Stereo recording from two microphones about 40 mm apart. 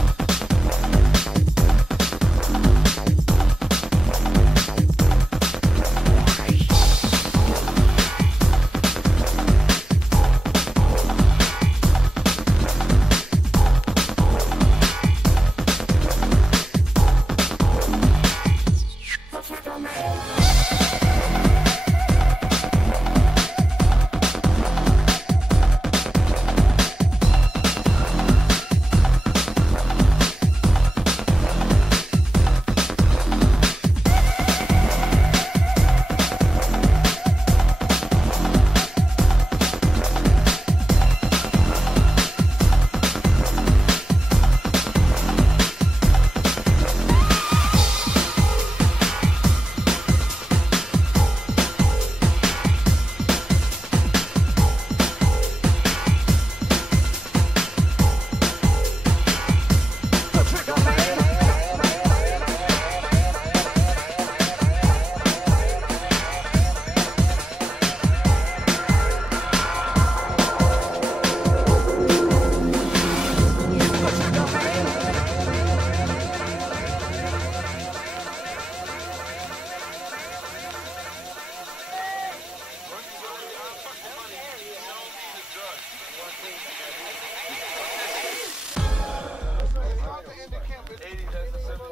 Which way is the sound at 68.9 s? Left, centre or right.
Centre.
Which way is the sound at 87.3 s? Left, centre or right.
Centre.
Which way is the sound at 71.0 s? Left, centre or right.
Centre.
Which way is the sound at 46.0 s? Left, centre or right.
Centre.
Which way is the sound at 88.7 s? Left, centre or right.
Centre.